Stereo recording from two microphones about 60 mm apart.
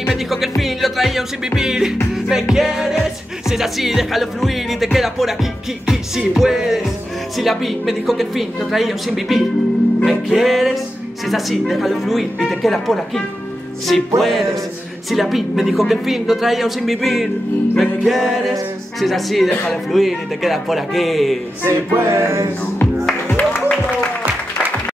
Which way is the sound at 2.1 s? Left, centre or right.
Centre.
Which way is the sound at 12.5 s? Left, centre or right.
Centre.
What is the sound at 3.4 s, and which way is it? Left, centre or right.
Speech, centre.